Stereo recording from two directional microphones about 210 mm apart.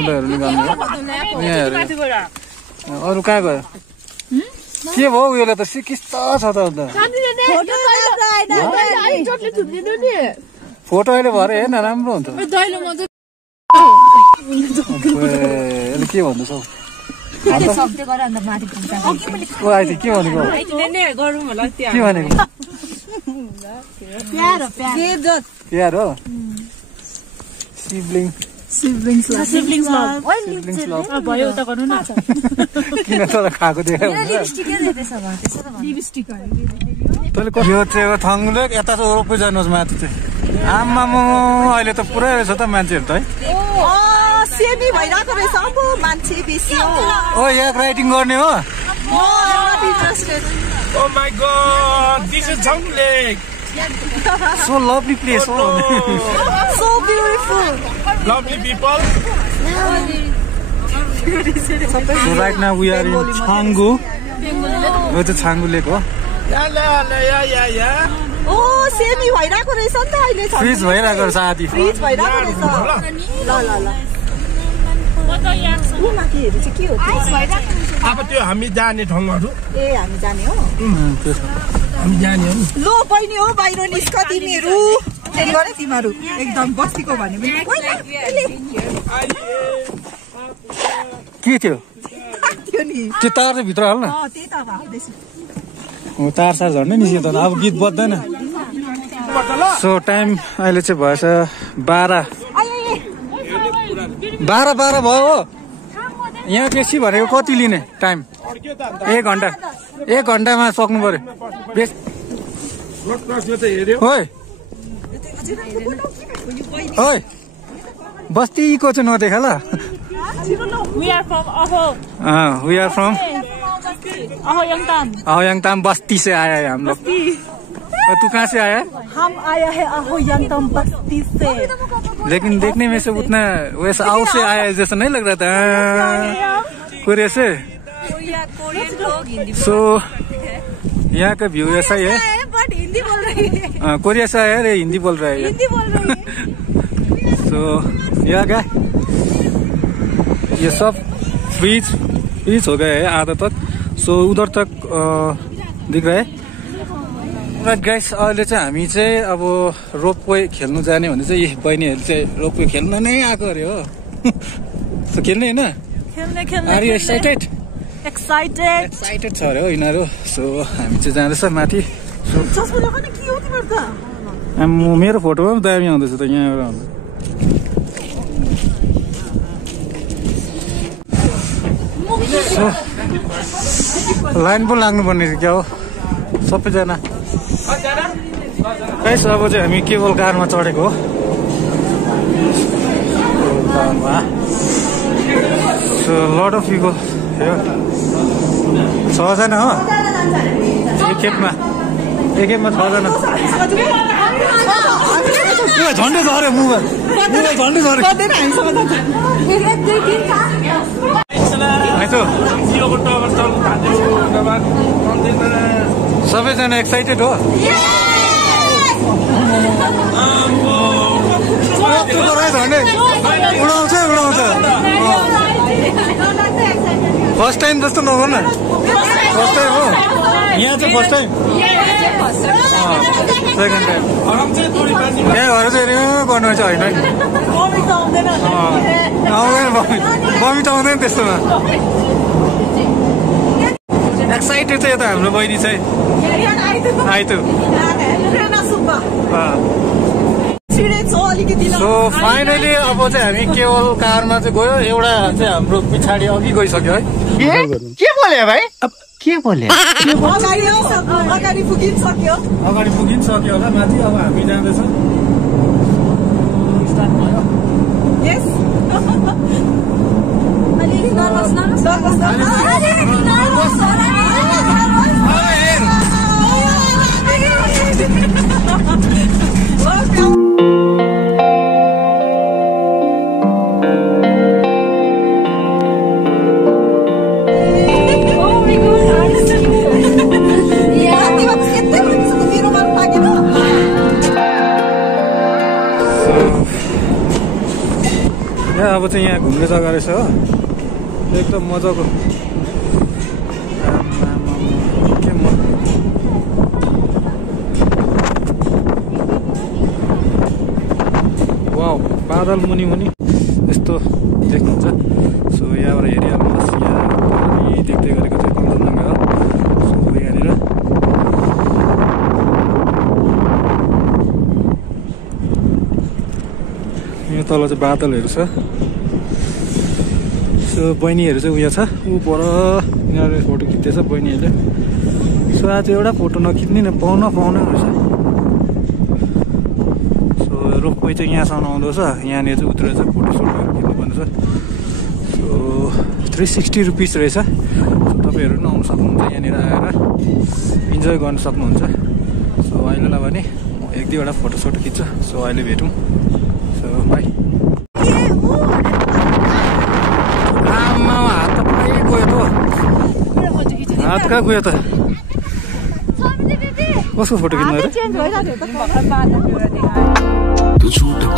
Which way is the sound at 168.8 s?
45° left (ahead or behind).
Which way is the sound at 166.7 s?
45° left (ahead or behind).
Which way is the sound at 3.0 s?
10° left (ahead or behind).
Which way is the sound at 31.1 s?
15° left (ahead or behind).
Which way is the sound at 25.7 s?
5° left (ahead or behind).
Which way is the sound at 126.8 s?
55° left (ahead or behind).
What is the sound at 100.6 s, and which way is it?
Speech, 15° left (ahead or behind).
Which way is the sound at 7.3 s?
40° left (ahead or behind).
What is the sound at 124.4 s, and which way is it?
A man's voice, 25° left (ahead or behind).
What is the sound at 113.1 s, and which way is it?
Speech, 60° left (ahead or behind).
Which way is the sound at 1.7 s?
25° left (ahead or behind).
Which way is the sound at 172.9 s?
15° left (ahead or behind).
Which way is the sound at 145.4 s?
30° left (ahead or behind).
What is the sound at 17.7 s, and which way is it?
Speech, 20° right (ahead or behind).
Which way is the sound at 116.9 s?
20° left (ahead or behind).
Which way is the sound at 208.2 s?
40° right (ahead or behind).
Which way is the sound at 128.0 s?
5° left (ahead or behind).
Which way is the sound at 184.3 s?
15° left (ahead or behind).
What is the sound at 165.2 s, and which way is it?
Speech, 35° left (ahead or behind).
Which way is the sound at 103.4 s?
55° right (ahead or behind).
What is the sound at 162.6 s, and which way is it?
Speech, 35° left (ahead or behind).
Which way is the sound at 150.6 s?
10° left (ahead or behind).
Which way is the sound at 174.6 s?
5° right (ahead or behind).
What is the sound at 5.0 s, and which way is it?
Speech, 10° left (ahead or behind).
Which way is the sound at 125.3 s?
5° left (ahead or behind).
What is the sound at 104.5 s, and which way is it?
Speech, 15° left (ahead or behind).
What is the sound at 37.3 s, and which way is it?
Speech, 10° left (ahead or behind).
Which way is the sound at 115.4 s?
50° left (ahead or behind).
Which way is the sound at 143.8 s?
10° left (ahead or behind).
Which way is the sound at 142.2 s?
55° left (ahead or behind).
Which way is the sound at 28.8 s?
30° left (ahead or behind).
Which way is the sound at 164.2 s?
30° left (ahead or behind).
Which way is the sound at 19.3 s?
5° left (ahead or behind).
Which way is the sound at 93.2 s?
25° left (ahead or behind).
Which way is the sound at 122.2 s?
10° left (ahead or behind).